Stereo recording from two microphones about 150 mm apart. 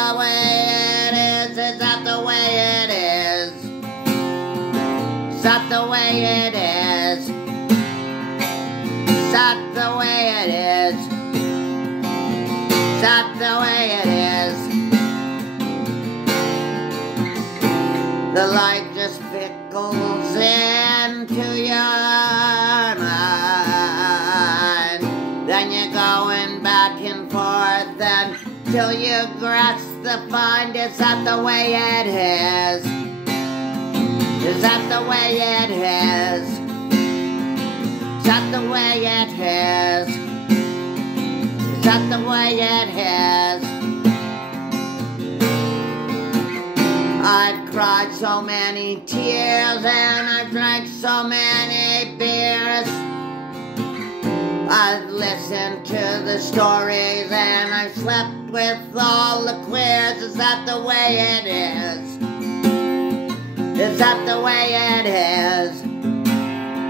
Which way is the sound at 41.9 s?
25° left (ahead or behind).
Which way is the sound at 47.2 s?
25° left (ahead or behind).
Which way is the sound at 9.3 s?
20° left (ahead or behind).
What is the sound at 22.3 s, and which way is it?
Music, 25° left (ahead or behind).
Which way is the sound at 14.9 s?
Centre (ahead or behind).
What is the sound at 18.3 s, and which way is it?
Music, 20° left (ahead or behind).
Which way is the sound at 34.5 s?
25° left (ahead or behind).